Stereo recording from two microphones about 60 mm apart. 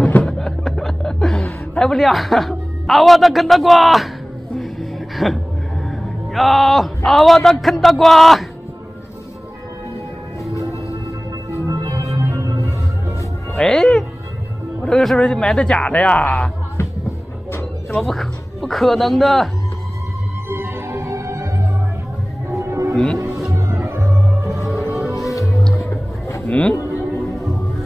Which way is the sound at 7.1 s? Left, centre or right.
Centre.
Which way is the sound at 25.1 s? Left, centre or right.
Left.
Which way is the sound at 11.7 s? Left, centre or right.
Right.